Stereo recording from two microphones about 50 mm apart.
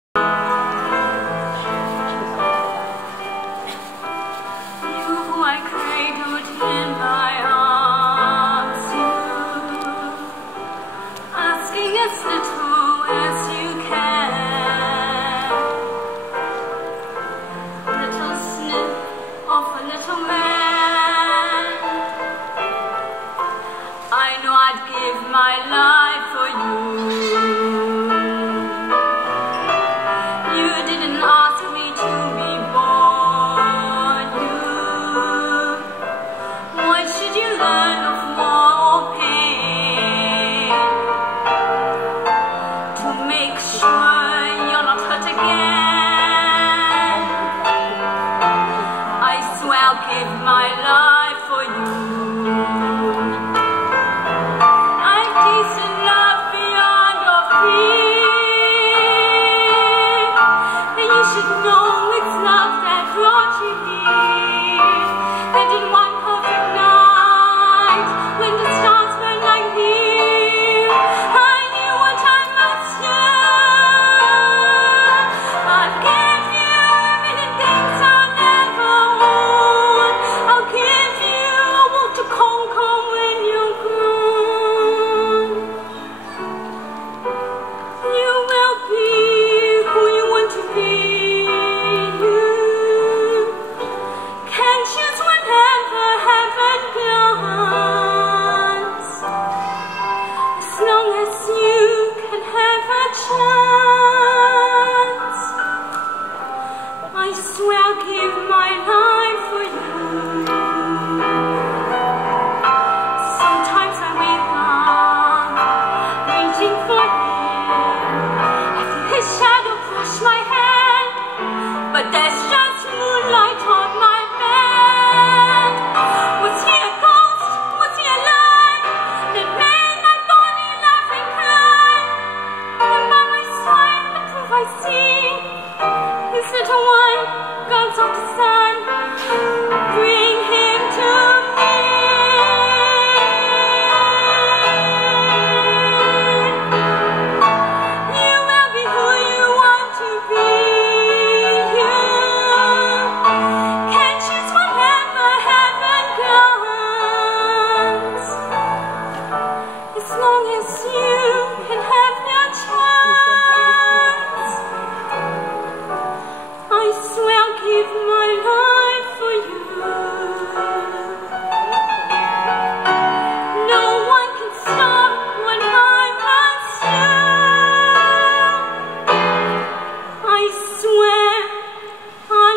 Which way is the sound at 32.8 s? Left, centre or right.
Left.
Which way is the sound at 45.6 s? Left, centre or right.
Left.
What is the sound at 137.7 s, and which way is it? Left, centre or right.
Music, left.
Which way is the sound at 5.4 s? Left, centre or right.
Left.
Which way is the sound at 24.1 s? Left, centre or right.
Left.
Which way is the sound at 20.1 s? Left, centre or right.
Left.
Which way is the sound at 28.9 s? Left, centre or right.
Left.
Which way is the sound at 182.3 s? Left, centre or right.
Left.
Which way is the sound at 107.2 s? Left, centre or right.
Left.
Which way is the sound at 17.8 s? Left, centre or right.
Left.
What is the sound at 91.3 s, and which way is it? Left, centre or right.
Music, left.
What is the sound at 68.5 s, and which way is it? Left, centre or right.
Music, left.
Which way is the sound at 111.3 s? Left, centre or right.
Centre.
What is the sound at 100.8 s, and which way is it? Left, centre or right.
Music, left.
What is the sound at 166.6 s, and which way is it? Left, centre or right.
Music, left.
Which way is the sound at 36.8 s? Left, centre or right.
Left.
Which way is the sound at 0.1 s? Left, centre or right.
Centre.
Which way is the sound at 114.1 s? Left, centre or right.
Left.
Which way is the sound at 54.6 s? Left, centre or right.
Left.